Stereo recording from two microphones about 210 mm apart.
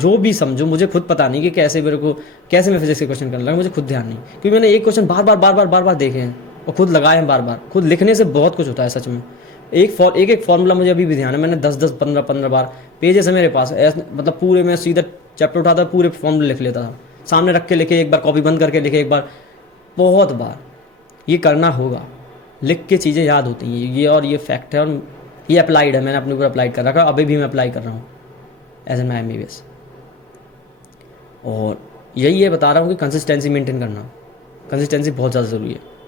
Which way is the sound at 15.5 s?
50° left (ahead or behind).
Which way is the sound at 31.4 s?
45° left (ahead or behind).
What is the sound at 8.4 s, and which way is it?
Speech, 85° left.